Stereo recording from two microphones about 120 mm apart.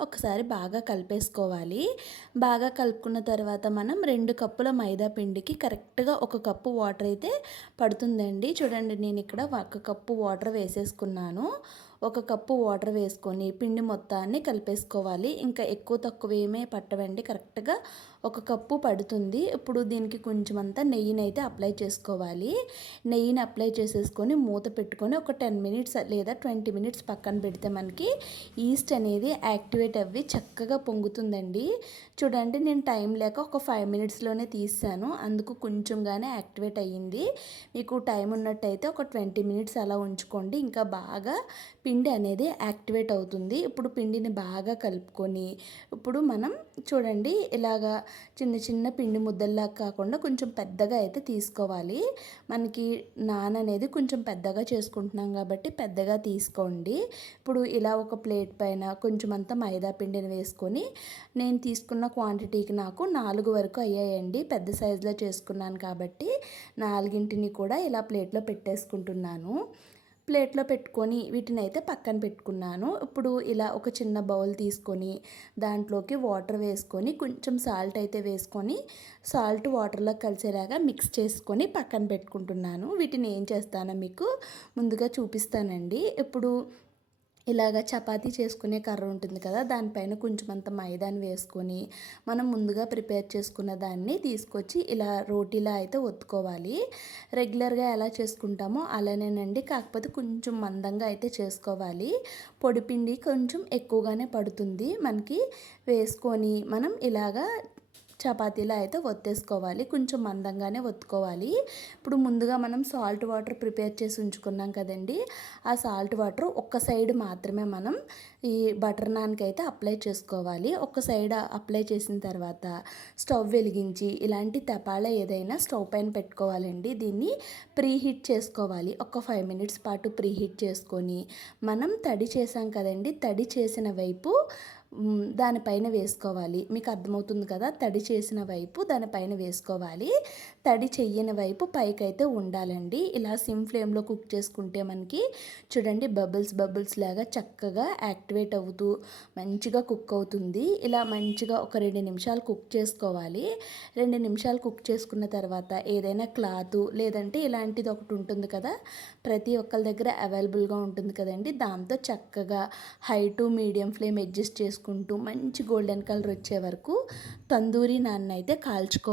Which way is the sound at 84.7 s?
25° right (ahead or behind).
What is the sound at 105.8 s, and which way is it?
A woman's voice, 25° right (ahead or behind).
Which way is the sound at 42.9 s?
35° right (ahead or behind).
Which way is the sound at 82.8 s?
30° right (ahead or behind).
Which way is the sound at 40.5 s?
35° right (ahead or behind).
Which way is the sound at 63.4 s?
25° right (ahead or behind).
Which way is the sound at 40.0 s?
25° right (ahead or behind).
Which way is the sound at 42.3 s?
45° right (ahead or behind).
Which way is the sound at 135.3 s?
30° right (ahead or behind).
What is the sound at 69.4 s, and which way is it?
Speech, 10° right (ahead or behind).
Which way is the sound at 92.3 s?
20° right (ahead or behind).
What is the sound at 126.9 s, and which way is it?
A woman's voice, 30° right (ahead or behind).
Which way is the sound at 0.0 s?
50° right (ahead or behind).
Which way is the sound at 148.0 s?
35° right (ahead or behind).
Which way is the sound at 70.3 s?
25° right (ahead or behind).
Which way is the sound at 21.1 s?
40° right (ahead or behind).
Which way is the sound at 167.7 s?
45° right (ahead or behind).